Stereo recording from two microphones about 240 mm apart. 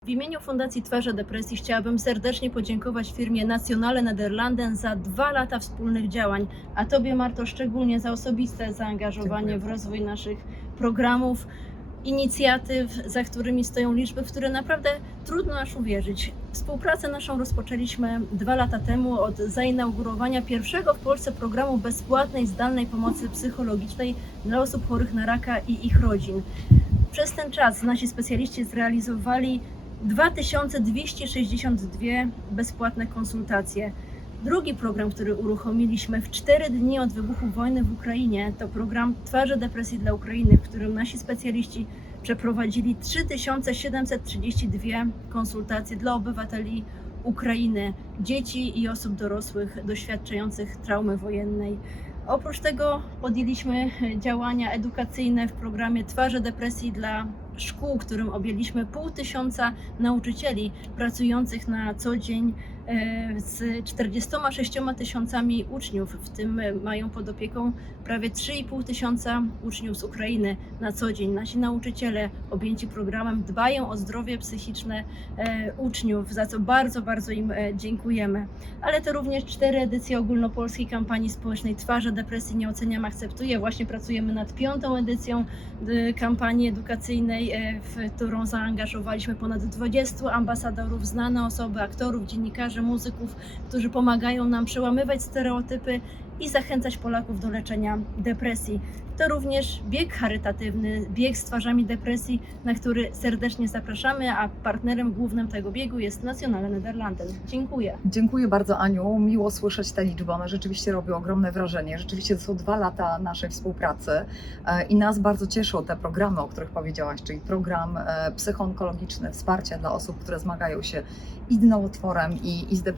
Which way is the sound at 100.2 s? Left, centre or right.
Centre.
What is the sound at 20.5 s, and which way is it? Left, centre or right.
Speech, centre.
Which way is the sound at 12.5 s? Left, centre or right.
Centre.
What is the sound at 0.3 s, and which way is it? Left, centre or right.
Speech, centre.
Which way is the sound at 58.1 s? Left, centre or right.
Centre.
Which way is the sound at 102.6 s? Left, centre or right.
Centre.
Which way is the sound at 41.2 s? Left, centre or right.
Centre.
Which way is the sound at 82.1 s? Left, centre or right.
Centre.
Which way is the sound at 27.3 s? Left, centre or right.
Centre.